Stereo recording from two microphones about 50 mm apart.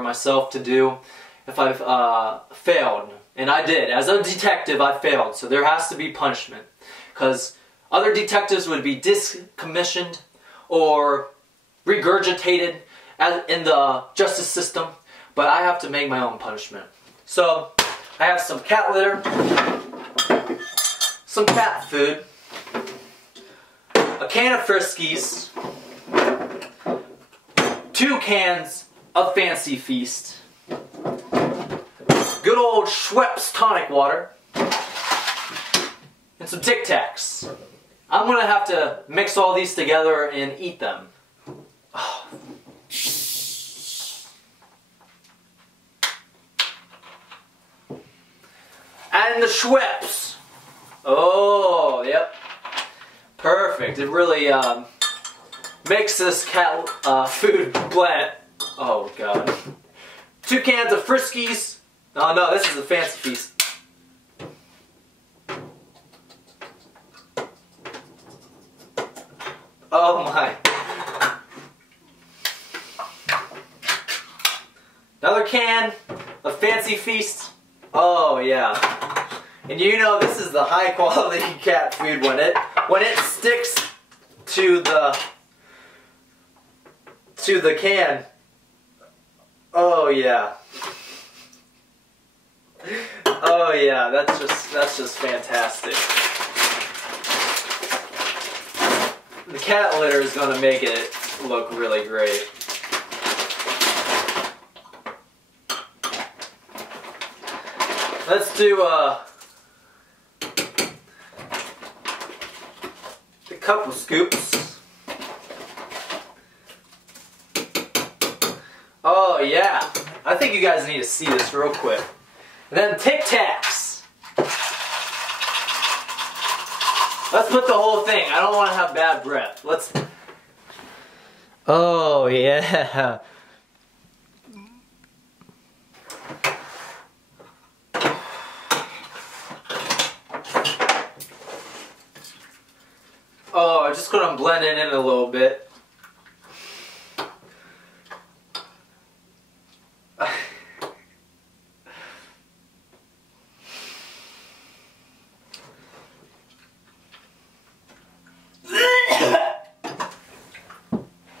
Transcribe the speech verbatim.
myself to do if I've uh, failed. And I did. As a detective, I failed. So there has to be punishment. Because other detectives would be discommissioned or regurgitated as in the justice system. But I have to make my own punishment. So I have some cat litter, some cat food, a can of Friskies, two cans of Fancy Feast, good old Schweppes tonic water, and some Tic Tacs. I'm going to have to mix all these together and eat them. Oh. And the Schweppes. Oh, yep. Perfect. It really um, makes this cat uh, food blend. Oh, God. Two cans of Friskies. Oh, no, this is a Fancy Feast. Oh, my. Another can of Fancy Feast. Oh, yeah. And you know this is the high quality cat food when it when it sticks to the to the can. Oh yeah. Oh yeah, that's just that's just fantastic. The cat litter is gonna make it look really great. Let's do uh a couple scoops. Oh yeah, I think you guys need to see this real quick. And then Tic Tacs. Let's put the whole thing. I don't want to have bad breath. Let's. Oh yeah. Oh, I'm just gonna blend it in a little bit.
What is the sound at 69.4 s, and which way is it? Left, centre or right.
Drawer open or close, centre.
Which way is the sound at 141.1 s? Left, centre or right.
Centre.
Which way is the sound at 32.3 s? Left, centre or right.
Centre.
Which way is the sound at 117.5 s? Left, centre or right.
Centre.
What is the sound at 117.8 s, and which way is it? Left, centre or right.
Hammer, centre.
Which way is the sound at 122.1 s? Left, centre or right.
Centre.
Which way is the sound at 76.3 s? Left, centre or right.
Centre.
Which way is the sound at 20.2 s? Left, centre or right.
Centre.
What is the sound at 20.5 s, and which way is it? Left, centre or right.
Dishes, centre.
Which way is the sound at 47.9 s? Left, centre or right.
Centre.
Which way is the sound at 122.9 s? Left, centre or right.
Centre.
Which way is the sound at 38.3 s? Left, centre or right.
Centre.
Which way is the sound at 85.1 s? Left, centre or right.
Centre.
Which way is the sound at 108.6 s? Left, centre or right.
Centre.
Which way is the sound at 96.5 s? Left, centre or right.
Centre.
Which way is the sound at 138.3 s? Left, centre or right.
Centre.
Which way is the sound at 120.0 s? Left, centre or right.
Centre.